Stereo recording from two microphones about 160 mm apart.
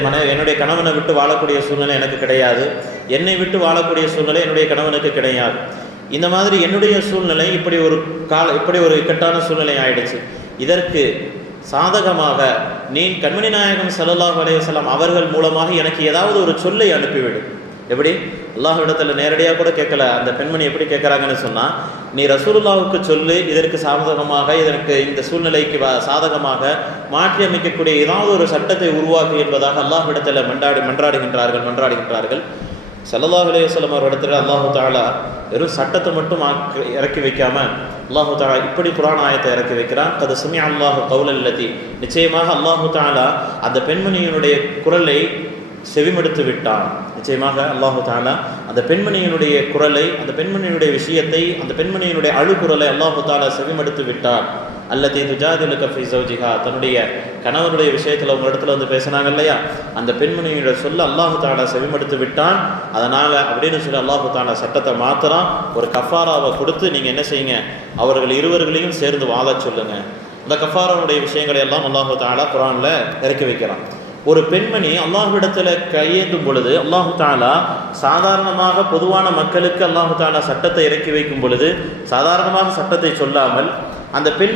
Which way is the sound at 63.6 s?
20° right (ahead or behind).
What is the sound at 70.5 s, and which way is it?
A man's voice, 20° right (ahead or behind).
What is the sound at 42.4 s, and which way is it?
A man's voice, 25° right (ahead or behind).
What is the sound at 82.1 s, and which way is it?
A man's voice, 15° right (ahead or behind).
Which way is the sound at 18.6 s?
20° right (ahead or behind).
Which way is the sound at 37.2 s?
20° right (ahead or behind).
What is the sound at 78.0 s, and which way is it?
A man's voice, 15° right (ahead or behind).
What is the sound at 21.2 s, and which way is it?
A man's voice, 20° right (ahead or behind).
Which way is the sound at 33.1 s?
25° right (ahead or behind).